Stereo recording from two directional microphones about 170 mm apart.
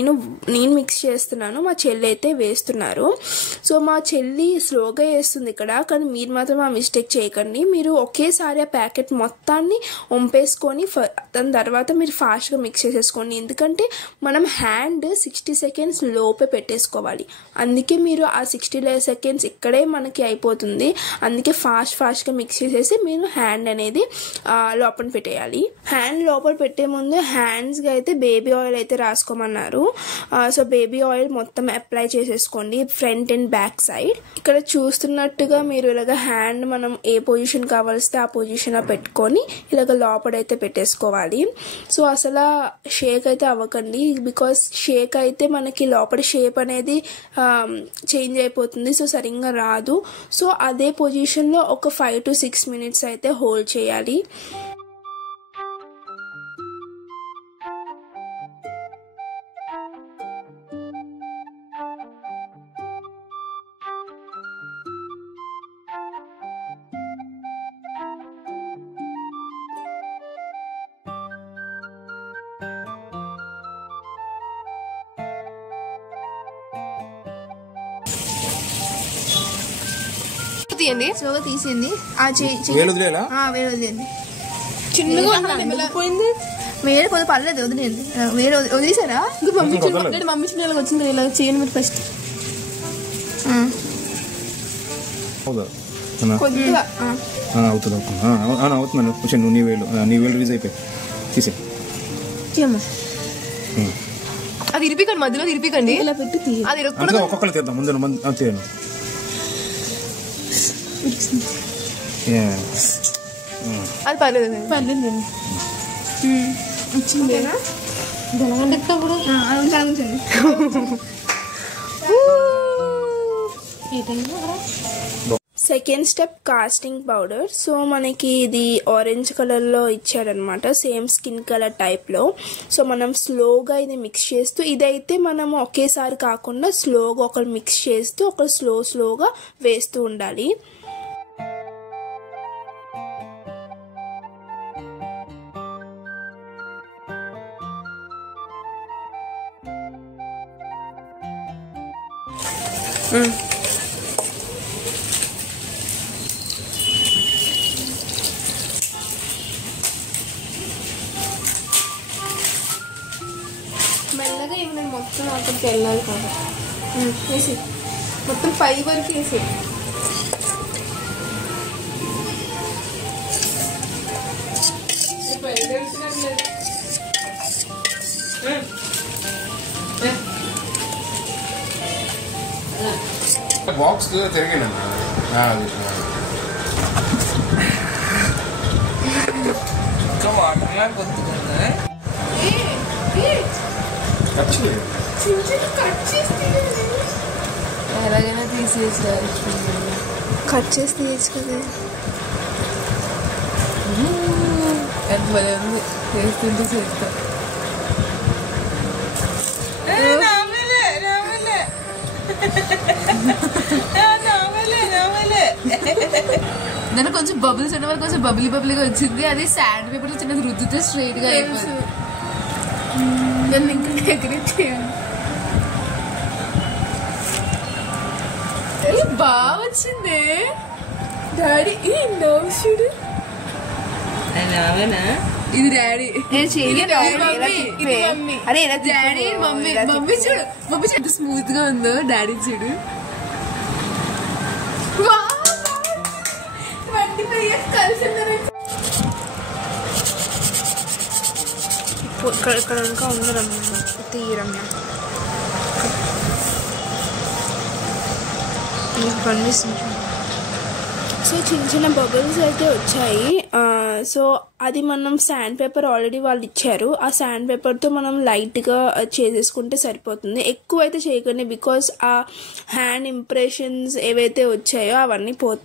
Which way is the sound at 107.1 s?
20° right (ahead or behind).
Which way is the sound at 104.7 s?
5° right (ahead or behind).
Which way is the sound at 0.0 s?
75° left (ahead or behind).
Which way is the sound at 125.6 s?
55° left (ahead or behind).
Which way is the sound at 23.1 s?
70° left (ahead or behind).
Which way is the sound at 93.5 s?
Centre (ahead or behind).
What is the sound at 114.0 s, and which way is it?
A woman's voice, 5° right (ahead or behind).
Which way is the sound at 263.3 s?
45° left (ahead or behind).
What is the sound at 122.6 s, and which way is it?
Howl, centre (ahead or behind).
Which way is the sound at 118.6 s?
30° left (ahead or behind).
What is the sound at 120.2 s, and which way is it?
Speech, centre (ahead or behind).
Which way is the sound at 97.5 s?
20° right (ahead or behind).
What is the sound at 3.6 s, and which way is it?
Speech, 55° left (ahead or behind).